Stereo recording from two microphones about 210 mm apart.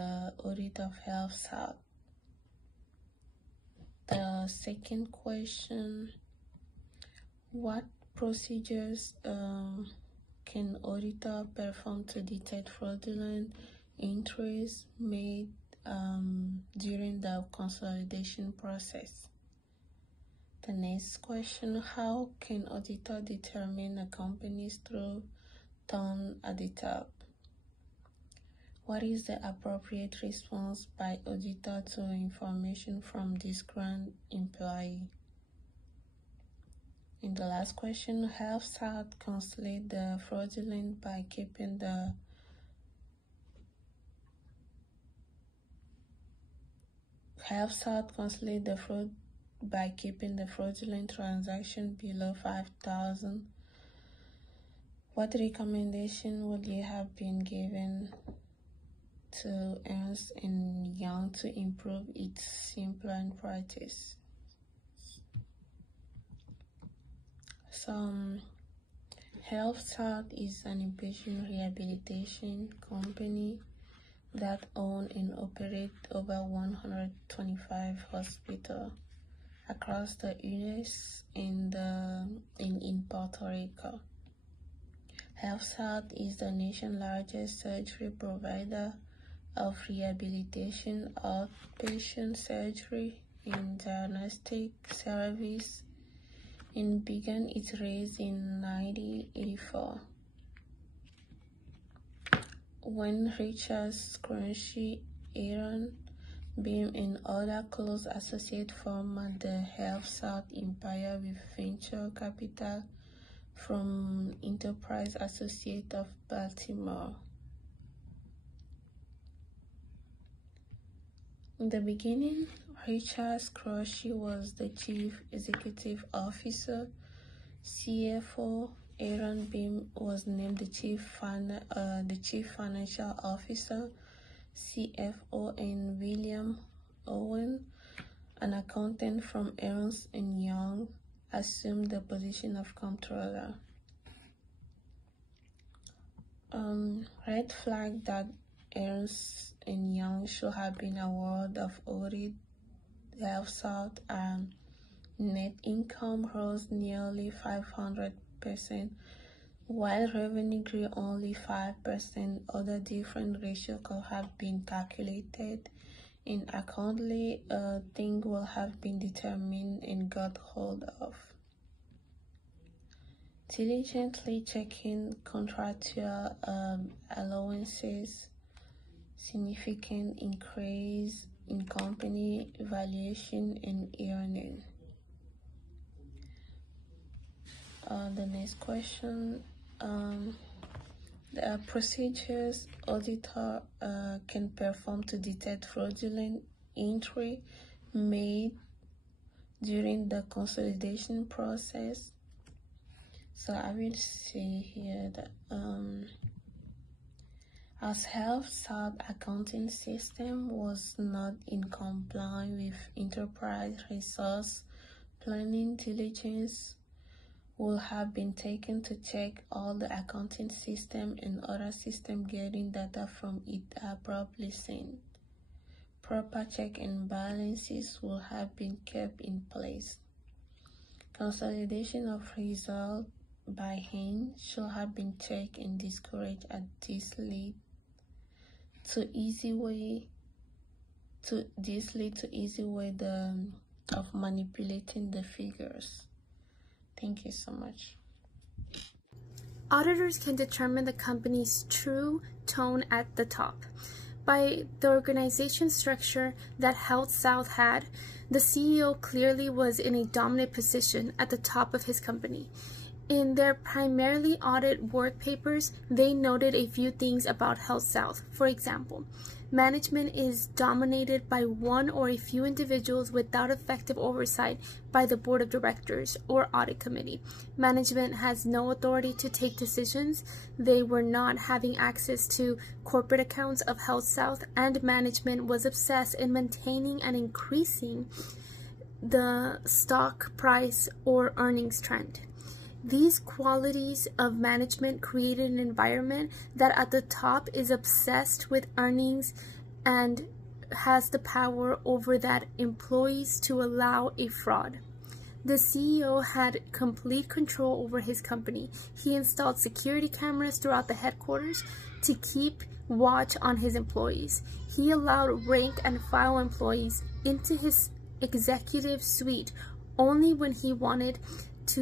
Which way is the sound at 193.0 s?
5° left (ahead or behind).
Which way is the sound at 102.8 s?
5° right (ahead or behind).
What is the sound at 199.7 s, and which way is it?
Speech, 5° right (ahead or behind).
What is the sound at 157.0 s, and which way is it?
Speech, 5° right (ahead or behind).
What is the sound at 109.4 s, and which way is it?
Speech, 5° right (ahead or behind).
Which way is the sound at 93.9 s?
5° right (ahead or behind).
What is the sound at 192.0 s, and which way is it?
Speech, 5° right (ahead or behind).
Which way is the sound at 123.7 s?
5° right (ahead or behind).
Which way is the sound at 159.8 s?
5° right (ahead or behind).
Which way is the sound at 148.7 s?
5° right (ahead or behind).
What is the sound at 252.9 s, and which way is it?
A woman's voice, 15° right (ahead or behind).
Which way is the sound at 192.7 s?
5° right (ahead or behind).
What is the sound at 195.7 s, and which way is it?
Speech, 5° left (ahead or behind).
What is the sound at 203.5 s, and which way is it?
Speech, 5° right (ahead or behind).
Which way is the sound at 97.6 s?
5° right (ahead or behind).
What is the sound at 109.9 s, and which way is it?
A woman's voice, 5° left (ahead or behind).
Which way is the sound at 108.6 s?
5° right (ahead or behind).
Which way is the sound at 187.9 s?
5° left (ahead or behind).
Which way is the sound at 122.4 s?
5° right (ahead or behind).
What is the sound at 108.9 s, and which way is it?
A woman's voice, 5° left (ahead or behind).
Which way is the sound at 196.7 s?
25° left (ahead or behind).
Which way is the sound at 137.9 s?
5° right (ahead or behind).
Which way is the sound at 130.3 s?
5° right (ahead or behind).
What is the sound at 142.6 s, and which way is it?
Speech, 5° left (ahead or behind).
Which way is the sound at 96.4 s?
5° right (ahead or behind).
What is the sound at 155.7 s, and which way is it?
Speech, 5° left (ahead or behind).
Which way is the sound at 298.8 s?
15° right (ahead or behind).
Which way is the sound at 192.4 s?
5° left (ahead or behind).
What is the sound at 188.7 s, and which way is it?
Speech, 5° right (ahead or behind).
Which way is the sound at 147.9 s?
10° left (ahead or behind).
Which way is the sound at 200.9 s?
5° right (ahead or behind).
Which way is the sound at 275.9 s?
15° right (ahead or behind).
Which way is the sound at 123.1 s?
5° left (ahead or behind).